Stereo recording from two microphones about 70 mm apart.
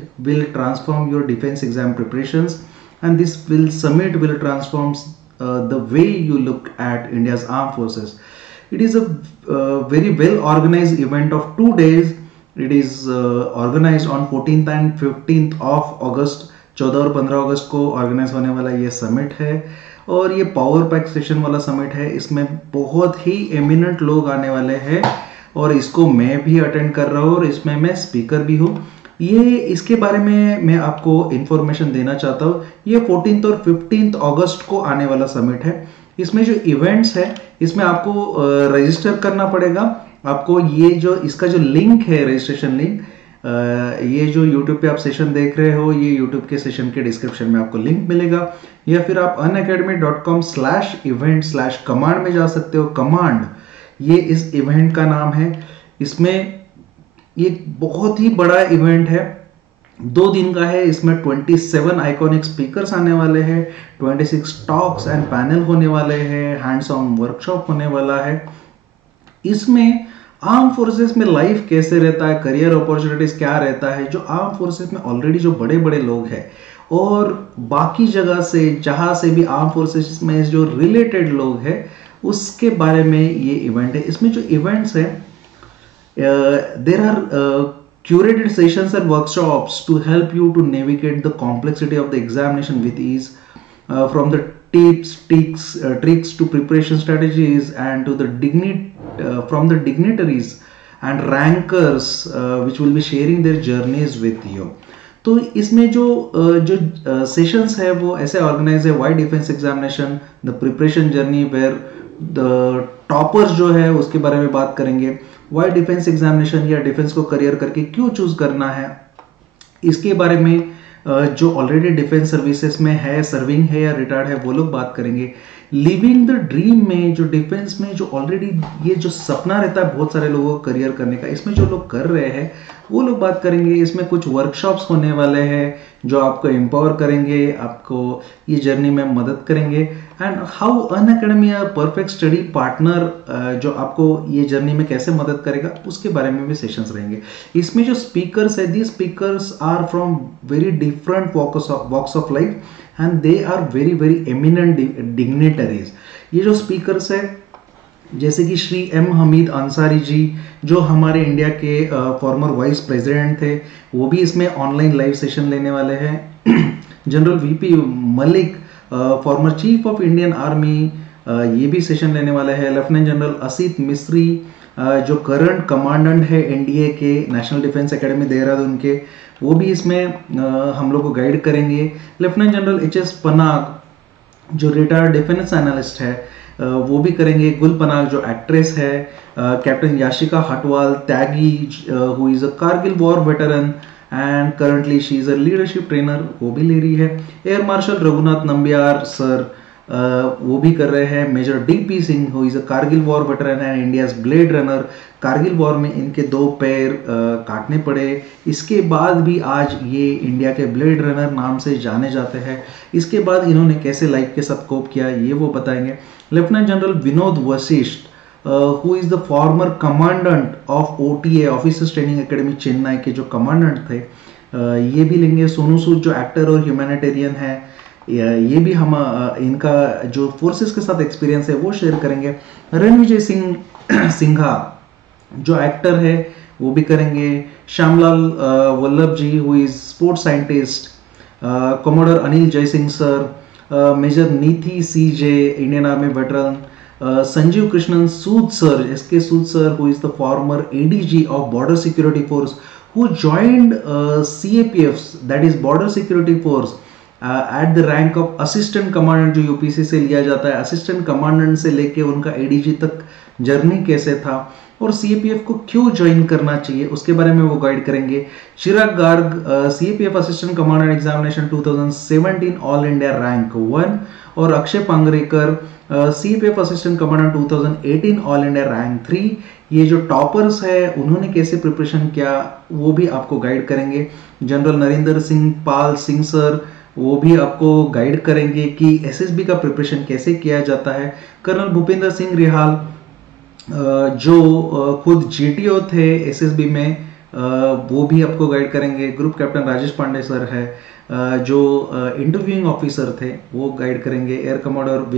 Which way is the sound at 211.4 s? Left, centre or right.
Centre.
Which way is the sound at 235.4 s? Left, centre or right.
Centre.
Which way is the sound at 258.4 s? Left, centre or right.
Centre.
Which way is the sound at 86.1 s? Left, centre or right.
Centre.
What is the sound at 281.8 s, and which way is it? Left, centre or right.
Mantra, centre.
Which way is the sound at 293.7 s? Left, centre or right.
Centre.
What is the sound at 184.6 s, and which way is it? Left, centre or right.
Speech, centre.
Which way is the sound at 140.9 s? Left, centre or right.
Centre.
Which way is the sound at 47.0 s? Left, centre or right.
Centre.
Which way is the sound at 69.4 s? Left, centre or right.
Centre.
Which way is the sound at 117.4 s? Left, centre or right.
Centre.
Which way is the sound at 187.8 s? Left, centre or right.
Centre.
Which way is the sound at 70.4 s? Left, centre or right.
Centre.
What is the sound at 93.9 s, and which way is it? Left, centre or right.
Speech, centre.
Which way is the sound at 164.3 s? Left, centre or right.
Centre.